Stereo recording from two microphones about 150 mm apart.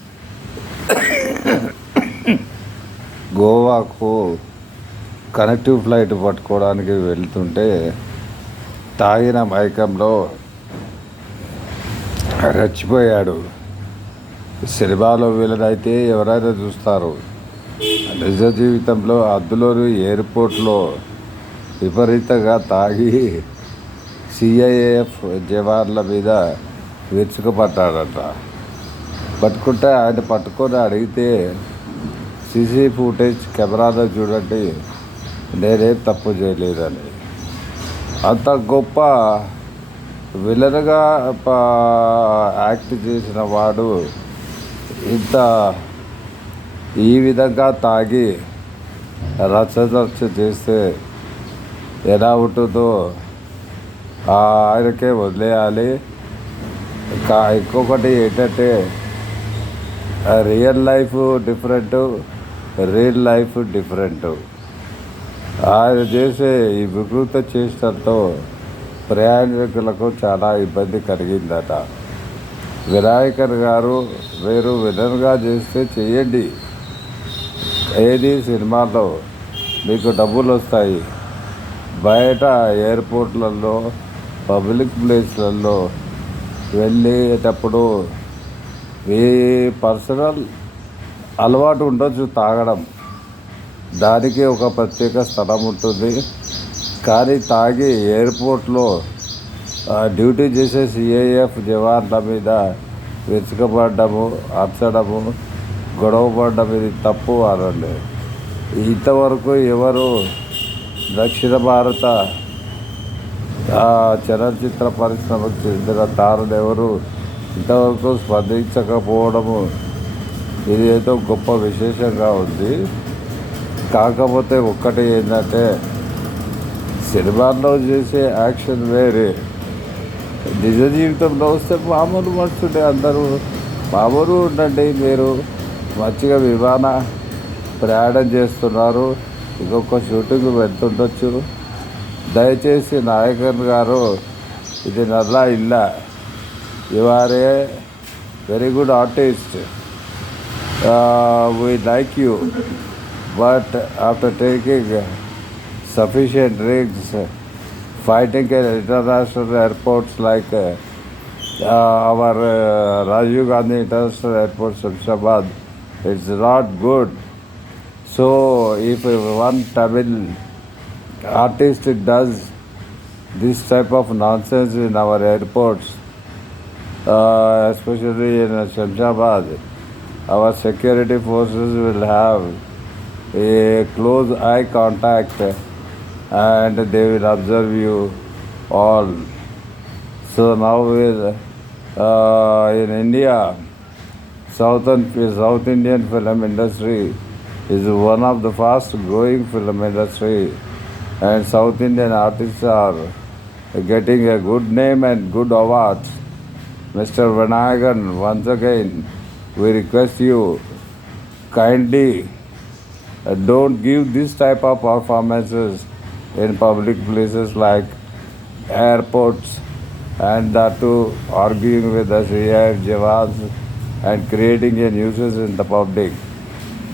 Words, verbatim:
గోవాకు connective flight పట్టుకోవడానికి వెళ్తుంటే తాగిన మైకంలో రెచ్చిపోయాడు. సినిమాలో వీళ్ళనైతే ఎవరైనా చూస్తారు. నిజ జీవితంలో అందులోనూ ఎయిర్పోర్ట్లో విపరీతంగా తాగి సిఐఏఎఫ్ జవాన్ల మీద విరుచుకుపడ్డాడట. పట్టుకుంటే ఆయన పట్టుకొని అడిగితే సీసీ ఫుటేజ్ కెమెరాలో చూడండి, నేనేం తప్పు చేయలేదని. అంత గొప్ప విలన్గా యాక్ట్ చేసిన వాడు ఇంత ఈ విధంగా తాగి రచ్చరచ్చ చేస్తే ఎలా ఉంటుందో ఆయనకే వదిలేయాలి. ఇంకా ఇంకొకటి ఏంటంటే real life different, real life different. ఆయన చేసే ఈ వికృత చేష్టంతో ప్రయాణికులకు చాలా ఇబ్బంది కలిగిందట. వినాయకర్ గారు మీరు విలన్గా చేస్తే చేయండి, ఏది సినిమాలో మీకు డబ్బులు వస్తాయి. బయట ఎయిర్పోర్ట్లలో పబ్లిక్ ప్లేస్లలో వెళ్ళేటప్పుడు మీ పర్సనల్ అలవాటు ఉండొచ్చు తాగడం, దానికి ఒక ప్రత్యేక స్థలం ఉంటుంది. కానీ తాగి ఎయిర్పోర్ట్లో డ్యూటీ చేసే సిఐఎఫ్ జవాన్ల మీద విరుచుకుపడ్డము, అరచడము, గొడవ పడడం ఇది తప్పు అనండి. ఇంతవరకు ఎవరు దక్షిణ భారత చలనచిత్ర పరిశ్రమకు చెందిన తారులు ఎవరు ఇంతవరకు స్పందించకపోవడము ఇది ఏదో గొప్ప విశేషంగా ఉంది. కాకపోతే ఒక్కటి ఏంటంటే సినిమాల్లో చేసే యాక్షన్ వేరే, నిజ జీవితంలో వస్తే మామూలు మనుషులే అందరూ మామూలు ఉండండి. మీరు మంచిగా విమాన ప్రయాణం చేస్తున్నారు, ఇంకొక షూటింగ్ వెళ్తుండొచ్చు. దయచేసి నాయకర్ గారు ఇది నల్లా ఇల్లా, you are a very good artist, we like you, but after taking sufficient risks fighting at international airports like uh, our uh, Rajiv Gandhi International Airport, Shamshabad, it's not good. So if one Tamil artist does this type of nonsense in our airports, uh, especially in Shamshabad, our security forces will have a close eye contact and they will observe you all. So now with, uh, in India, Southern, South Indian film industry is one of the fast growing film industry, and South Indian artists are getting a good name and good awards. Mister Vinayakan, once again we request you kindly uh, don't give this type of performances in public places like airports, and that too arguing with the C I A F jawans and creating a nuisance in the public.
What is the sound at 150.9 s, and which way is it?
Speech, 15° left (ahead or behind).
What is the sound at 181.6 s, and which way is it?
Speech, 10° left (ahead or behind).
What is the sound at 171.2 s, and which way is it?
Speech, 15° left (ahead or behind).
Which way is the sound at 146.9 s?
15° left (ahead or behind).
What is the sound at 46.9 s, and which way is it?
Speech, 10° left (ahead or behind).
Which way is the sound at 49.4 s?
15° left (ahead or behind).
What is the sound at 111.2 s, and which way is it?
Speech, 15° left (ahead or behind).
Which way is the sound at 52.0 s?
10° left (ahead or behind).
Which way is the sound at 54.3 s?
10° left (ahead or behind).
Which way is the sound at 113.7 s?
15° left (ahead or behind).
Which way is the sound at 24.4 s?
10° left (ahead or behind).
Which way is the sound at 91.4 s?
15° left (ahead or behind).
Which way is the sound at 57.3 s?
10° left (ahead or behind).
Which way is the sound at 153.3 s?
15° left (ahead or behind).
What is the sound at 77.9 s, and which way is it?
Speech, 15° left (ahead or behind).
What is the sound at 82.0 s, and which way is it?
Speech, 15° left (ahead or behind).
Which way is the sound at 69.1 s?
15° left (ahead or behind).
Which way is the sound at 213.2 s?
15° left (ahead or behind).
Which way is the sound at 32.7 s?
15° left (ahead or behind).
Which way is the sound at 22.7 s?
10° left (ahead or behind).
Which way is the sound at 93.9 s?
15° left (ahead or behind).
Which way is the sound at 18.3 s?
10° left (ahead or behind).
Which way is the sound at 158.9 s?
15° left (ahead or behind).